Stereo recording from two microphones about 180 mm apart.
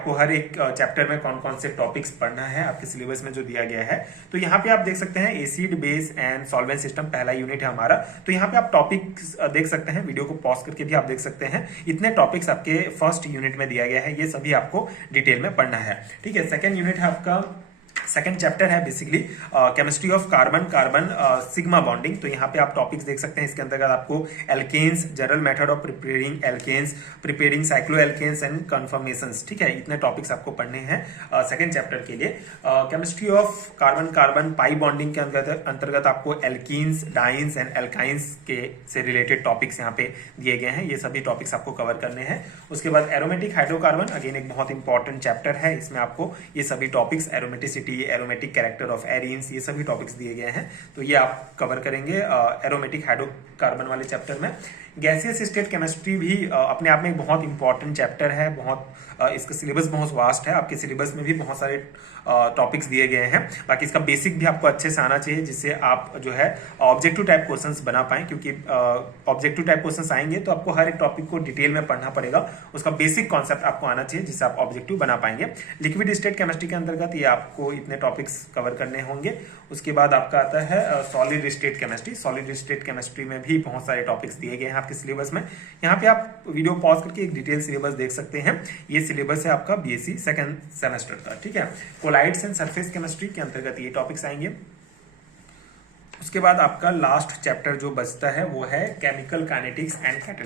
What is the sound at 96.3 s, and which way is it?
A man's voice, 60° left (ahead or behind).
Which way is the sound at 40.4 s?
50° left (ahead or behind).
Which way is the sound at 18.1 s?
60° left (ahead or behind).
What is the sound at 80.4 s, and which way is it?
A man's voice, 65° left (ahead or behind).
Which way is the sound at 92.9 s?
55° left (ahead or behind).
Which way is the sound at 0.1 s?
55° left (ahead or behind).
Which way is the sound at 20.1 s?
60° left (ahead or behind).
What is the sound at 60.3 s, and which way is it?
Speech, 55° left (ahead or behind).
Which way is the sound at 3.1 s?
45° left (ahead or behind).